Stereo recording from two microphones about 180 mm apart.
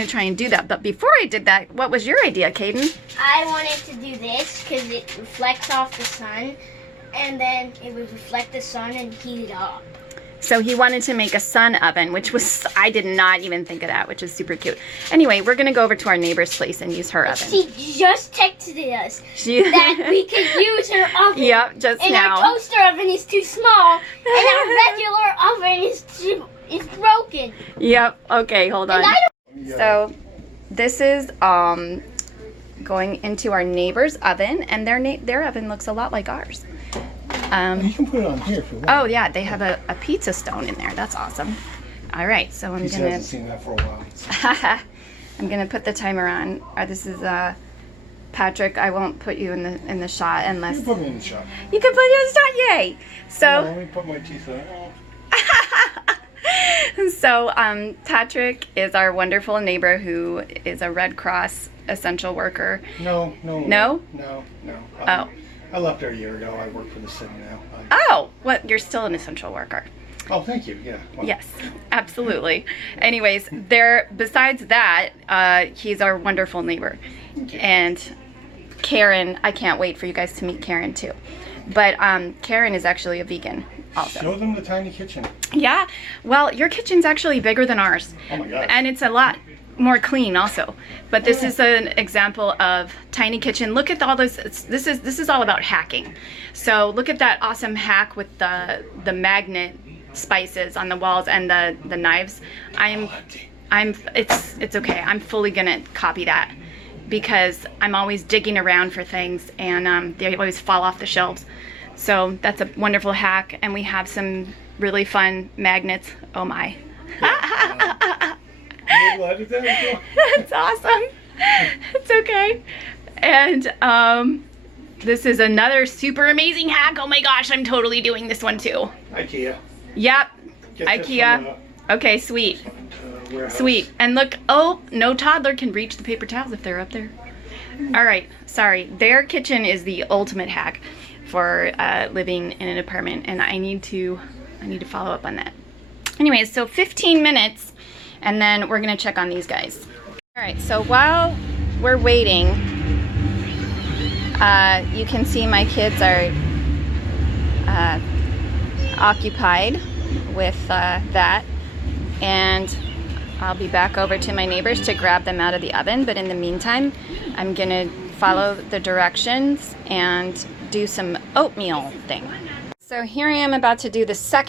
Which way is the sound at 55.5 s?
Centre (ahead or behind).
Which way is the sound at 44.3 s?
5° right (ahead or behind).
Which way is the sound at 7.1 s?
15° left (ahead or behind).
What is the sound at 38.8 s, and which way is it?
A woman's voice, 5° left (ahead or behind).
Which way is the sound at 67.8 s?
5° left (ahead or behind).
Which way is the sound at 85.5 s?
Centre (ahead or behind).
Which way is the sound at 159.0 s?
15° left (ahead or behind).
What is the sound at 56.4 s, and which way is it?
A woman's voice, centre (ahead or behind).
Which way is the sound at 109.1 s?
5° right (ahead or behind).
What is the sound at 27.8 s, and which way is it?
A woman's voice, 10° right (ahead or behind).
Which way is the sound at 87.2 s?
Centre (ahead or behind).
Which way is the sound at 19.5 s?
5° right (ahead or behind).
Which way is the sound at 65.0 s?
Centre (ahead or behind).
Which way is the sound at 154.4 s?
15° left (ahead or behind).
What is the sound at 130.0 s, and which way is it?
Speech, centre (ahead or behind).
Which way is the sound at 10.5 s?
15° right (ahead or behind).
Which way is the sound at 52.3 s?
5° left (ahead or behind).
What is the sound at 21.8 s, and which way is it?
A woman's voice, 5° right (ahead or behind).